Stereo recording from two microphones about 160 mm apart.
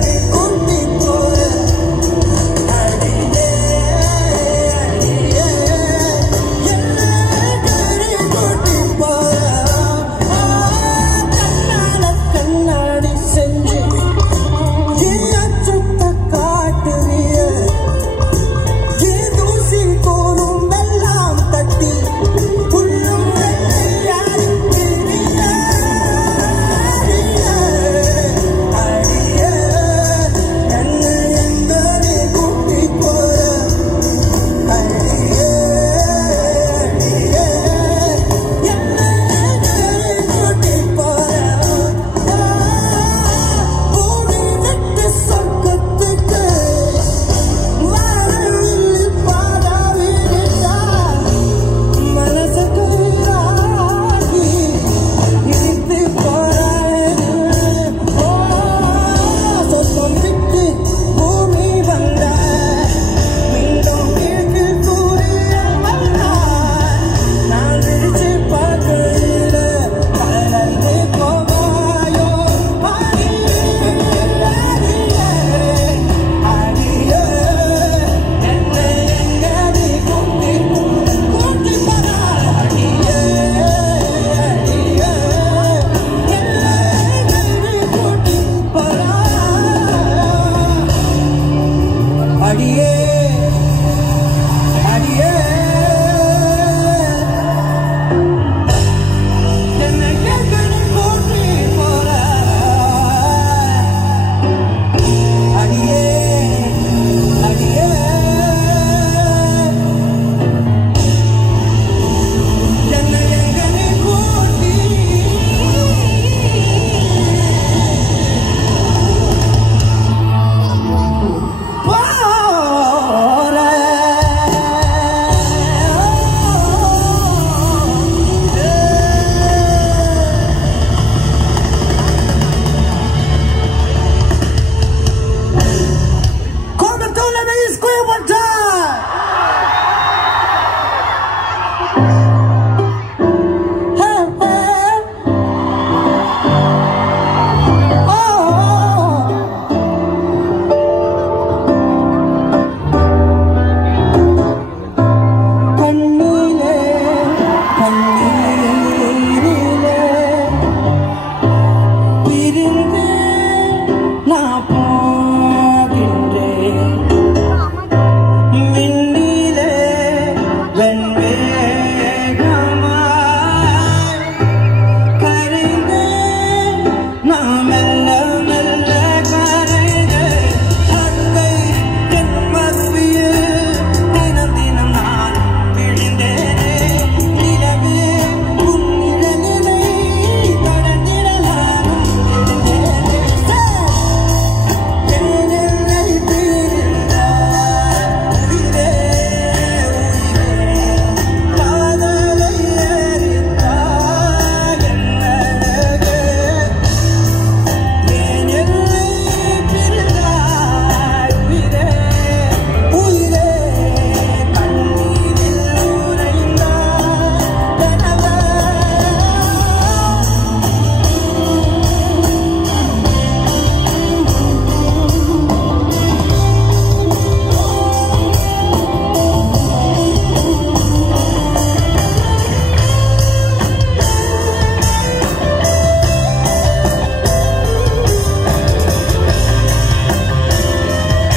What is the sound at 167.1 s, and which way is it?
Music, 40° right (ahead or behind).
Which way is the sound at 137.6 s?
10° left (ahead or behind).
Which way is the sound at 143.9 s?
35° right (ahead or behind).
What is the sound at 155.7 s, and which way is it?
Music, 35° right (ahead or behind).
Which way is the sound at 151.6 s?
40° right (ahead or behind).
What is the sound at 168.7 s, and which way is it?
Music, 40° right (ahead or behind).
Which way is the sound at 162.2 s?
40° right (ahead or behind).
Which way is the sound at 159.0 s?
40° right (ahead or behind).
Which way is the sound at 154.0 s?
35° right (ahead or behind).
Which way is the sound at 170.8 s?
35° right (ahead or behind).